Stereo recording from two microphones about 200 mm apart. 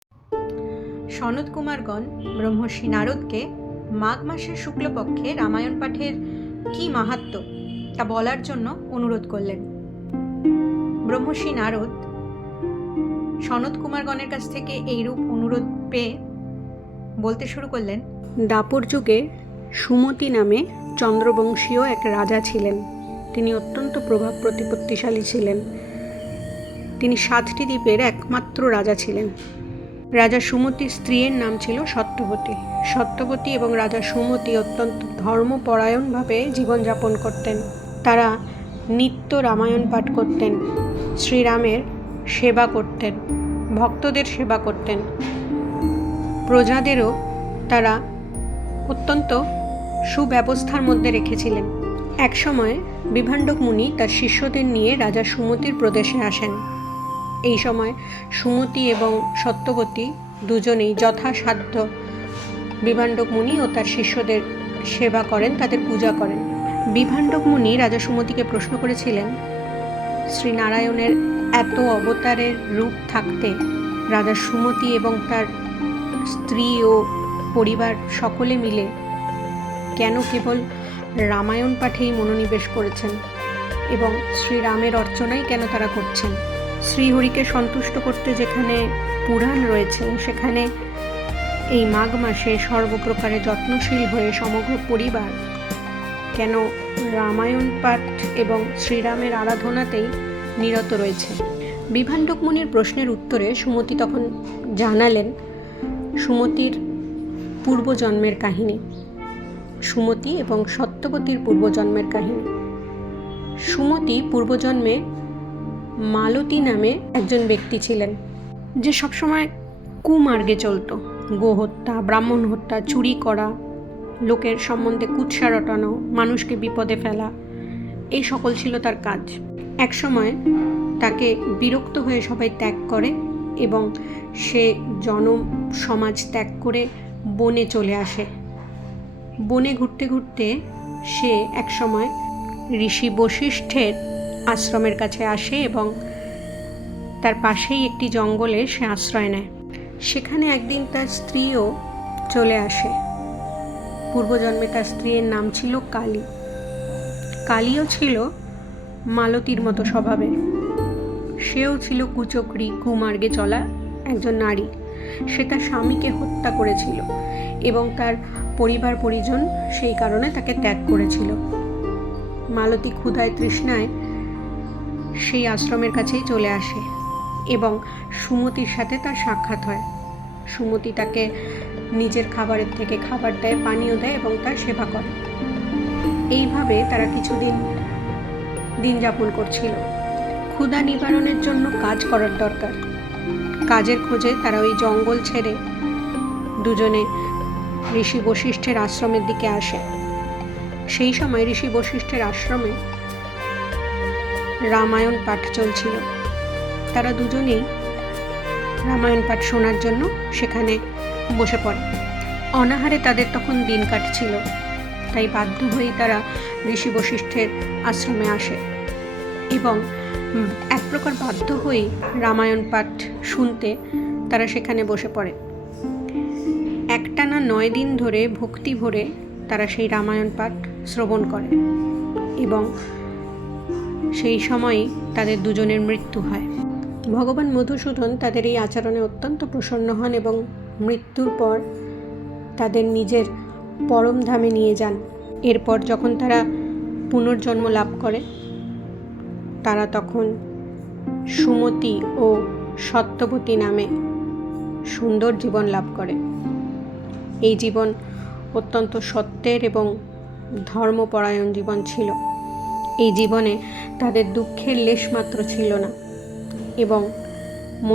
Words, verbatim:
সনৎ কুমারগণ ব্রহ্মর্ষি নারদকে মাঘ মাসের শুক্লপক্ষে রামায়ণ পাঠের কি মাহাত্ম্য তা বলার জন্য অনুরোধ করলেন। ব্রহ্মর্ষি নারদ সনৎ কুমারগণের কাছ থেকে এইরূপ অনুরোধ পেয়ে বলতে শুরু করলেন, দাপর যুগে সুমতি নামে চন্দ্রবংশীয় এক রাজা ছিলেন। তিনি অত্যন্ত প্রভাব প্রতিপত্তিশালী ছিলেন। তিনি সাতটি দ্বীপের একমাত্র রাজা ছিলেন। রাজা সুমতির স্ত্রীর নাম ছিল সত্যবতী। সত্যবতী এবং রাজা সুমতি অত্যন্ত ধর্মপরায়ণভাবে জীবনযাপন করতেন। তারা নিত্য রামায়ণ পাঠ করতেন, শ্রীরামের সেবা করতেন, ভক্তদের সেবা করতেন, প্রজাদেরও তারা অত্যন্ত সুব্যবস্থার মধ্যে রেখেছিলেন। একসময় বিভাণ্ডক মুনি তার শিষ্যদের নিয়ে রাজা সুমতির প্রদেশে আসেন। এই সময় সুমতি এবং সত্যবতী দুজনেই যথাসাধ্য বিভাণ্ডক মুনি ও তার শিষ্যদের সেবা করেন, তাদের পূজা করেন। বিভাণ্ডক মুনি রাজা সুমতিকে প্রশ্ন করেছিলেন, শ্রীনারায়ণের এত অবতারের রূপ থাকতে রাজা সুমতি এবং তার স্ত্রী ও পরিবার সকলে মিলে কেন কেবল রামায়ণ পাঠেই মনোনিবেশ করেছেন এবং শ্রীরামের অর্চনাই কেন তারা করছেন? শ্রীহরিকে সন্তুষ্ট করতে যেখানে পুরাণ রয়েছে, সেখানে এই মাঘ মাসে সর্বপ্রকারে যত্নশীল হয়ে সমগ্র পরিবার কেন রামায়ণ পাঠ এবং শ্রীরামের আরাধনাতেই নিরত রয়েছে? বিভাণ্ডক মুনির প্রশ্নের উত্তরে সুমতি তখন জানালেন সুমতির পূর্বজন্মের কাহিনী, সুমতি এবং সত্যবতীর পূর্বজন্মের কাহিনী। সুমতি পূর্বজন্মে মালতী নামে একজন ব্যক্তি ছিলেন, যে সবসময় কুমার্গে চলত। গোহত্যা, ব্রাহ্মণ হত্যা, চুরি করা, লোকের সম্বন্ধে কুৎসা রটানো, মানুষকে বিপদে ফেলা, এই সকল ছিল তার কাজ। একসময় তাকে বিরক্ত হয়ে সবাই ত্যাগ করে এবং সে জন সমাজ ত্যাগ করে বনে চলে আসে। বনে ঘুরতে ঘুরতে সে একসময় ঋষি বশিষ্ঠের আশ্রমের কাছে আসে এবং তার পাশেই একটি জঙ্গলে সে আশ্রয় নেয়। সেখানে একদিন তার স্ত্রীও চলে আসে। পূর্বজন্মে তার স্ত্রীর নাম ছিল কালী। কালীও ছিল মালতীর মতো স্বভাবের। সেও ছিল কুচক্রী, কুমার্গে চলা একজন নারী। সে তার স্বামীকে হত্যা করেছিল এবং তার পরিবার পরিজন সেই কারণে তাকে ত্যাগ করেছিল। মালতী ক্ষুধায় তৃষ্ণায় সেই আশ্রমের কাছেই চলে আসে এবং সুমতির সাথে তার সাক্ষাৎ হয়। সুমতি তাকে নিজের খাবারের থেকে খাবার দেয়, পানীয় দেয় এবং তার সেবা করে। এইভাবে তারা কিছুদিন দিন যাপন করছিল। ক্ষুধা নিবারণের জন্য কাজ করার দরকার। কাজের খোঁজে তারা ওই জঙ্গল ছেড়ে দুজনে ঋষি বশিষ্ঠের আশ্রমের দিকে আসে। সেই সময় ঋষি বশিষ্ঠের আশ্রমে রামায়ণ পাঠ চলছিল। তারা দুজনেই রামায়ণ পাঠ শোনার জন্য সেখানে বসে পড়ে। অনাহারে তাদের তখন দিন কাটছিল, তাই বাধ্য হয়েই তারা ঋষি বশিষ্ঠের আশ্রমে আসে এবং এক প্রকার বাধ্য হয়েই রামায়ণ পাঠ শুনতে তারা সেখানে বসে পড়ে। একটানা নয় দিন ধরে ভক্তি ভরে তারা সেই রামায়ণ পাঠ শ্রবণ করে এবং সেই সময়ই তাদের দুজনের মৃত্যু হয়। ভগবান মধুসূদন তাদের এই আচরণে অত্যন্ত প্রসন্ন হন এবং মৃত্যুর পর তাদের নিজের পরমধামে নিয়ে যান। এরপর যখন তারা পুনর্জন্ম লাভ করে, তারা তখন সুমতি ও সত্যবতী নামে সুন্দর জীবন লাভ করে। এই জীবন অত্যন্ত সত্যের এবং ধর্মপরায়ণ জীবন ছিল। এই জীবনে তাদের দুঃখের লেশমাত্র ছিল না এবং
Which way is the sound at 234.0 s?
Centre (ahead or behind).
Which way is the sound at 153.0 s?
Centre (ahead or behind).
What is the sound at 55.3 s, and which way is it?
Speech, 10° left (ahead or behind).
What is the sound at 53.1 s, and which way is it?
Speech, 10° left (ahead or behind).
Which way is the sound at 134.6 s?
15° left (ahead or behind).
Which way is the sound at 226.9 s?
Centre (ahead or behind).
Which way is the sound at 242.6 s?
10° left (ahead or behind).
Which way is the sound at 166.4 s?
10° left (ahead or behind).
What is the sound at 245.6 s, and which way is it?
A woman's voice, centre (ahead or behind).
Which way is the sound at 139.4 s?
15° left (ahead or behind).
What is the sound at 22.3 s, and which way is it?
Speech, 10° left (ahead or behind).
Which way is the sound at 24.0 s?
Centre (ahead or behind).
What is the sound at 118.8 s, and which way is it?
Speech, 5° right (ahead or behind).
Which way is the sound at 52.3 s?
50° left (ahead or behind).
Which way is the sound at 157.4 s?
5° left (ahead or behind).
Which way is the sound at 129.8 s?
15° left (ahead or behind).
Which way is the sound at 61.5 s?
5° left (ahead or behind).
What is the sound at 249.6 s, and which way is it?
A woman's voice, 5° left (ahead or behind).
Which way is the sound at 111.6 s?
15° left (ahead or behind).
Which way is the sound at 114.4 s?
15° left (ahead or behind).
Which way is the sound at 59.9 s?
5° left (ahead or behind).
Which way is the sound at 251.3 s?
5° left (ahead or behind).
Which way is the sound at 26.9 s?
5° left (ahead or behind).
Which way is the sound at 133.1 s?
15° left (ahead or behind).